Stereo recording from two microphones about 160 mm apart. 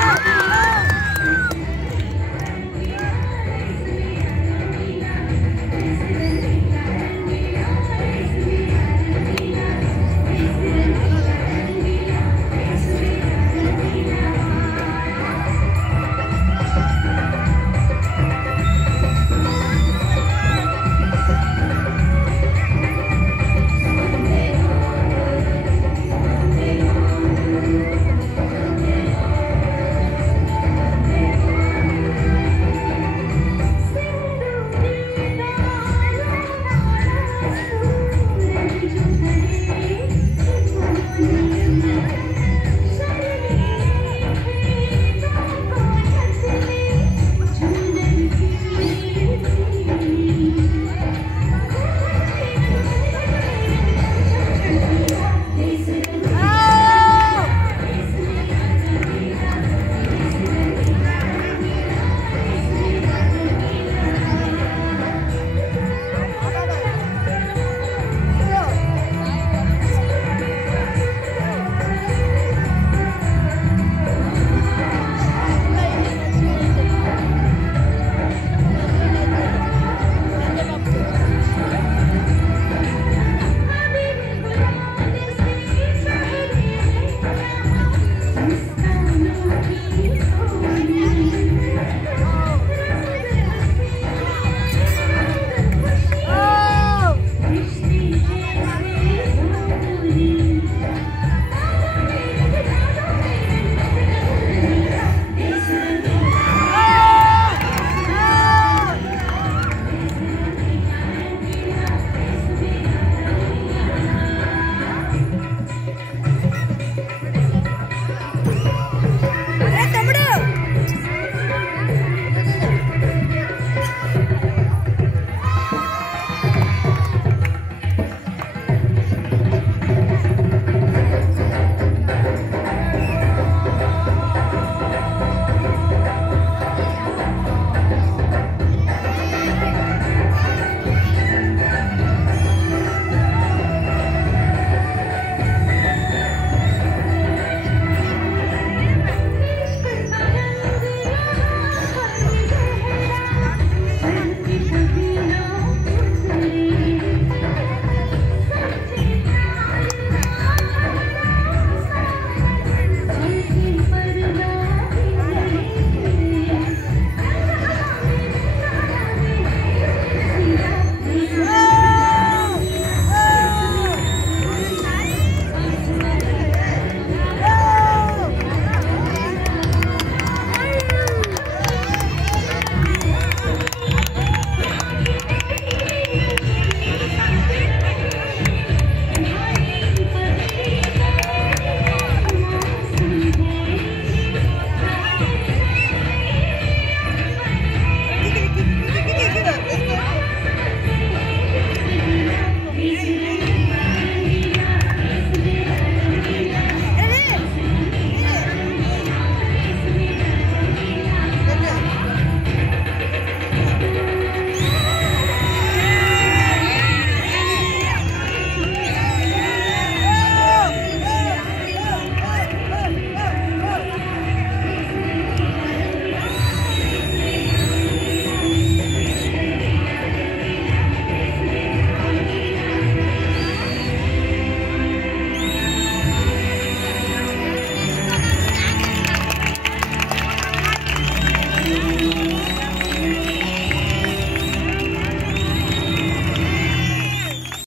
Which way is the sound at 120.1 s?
20° left (ahead or behind).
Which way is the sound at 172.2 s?
20° left (ahead or behind).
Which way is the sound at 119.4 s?
Centre (ahead or behind).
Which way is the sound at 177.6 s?
Centre (ahead or behind).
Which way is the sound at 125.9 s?
Centre (ahead or behind).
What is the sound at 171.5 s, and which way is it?
Music, 25° left (ahead or behind).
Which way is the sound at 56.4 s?
5° left (ahead or behind).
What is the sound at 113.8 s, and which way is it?
Music, centre (ahead or behind).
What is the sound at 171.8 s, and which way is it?
Music, centre (ahead or behind).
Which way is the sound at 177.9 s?
20° left (ahead or behind).